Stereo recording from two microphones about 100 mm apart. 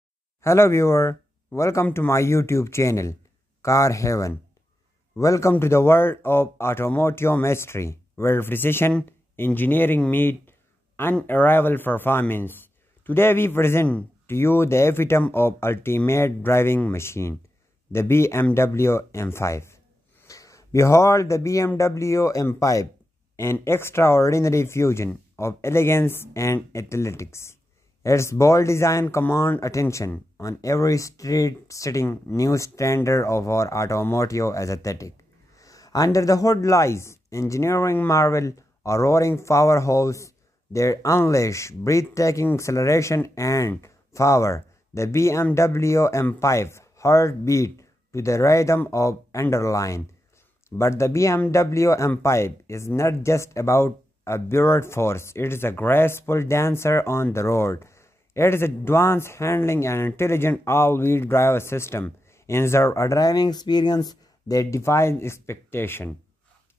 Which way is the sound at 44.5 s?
30° left (ahead or behind).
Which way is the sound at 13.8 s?
15° left (ahead or behind).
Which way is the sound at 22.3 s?
30° left (ahead or behind).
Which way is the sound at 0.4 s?
25° left (ahead or behind).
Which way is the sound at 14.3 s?
25° left (ahead or behind).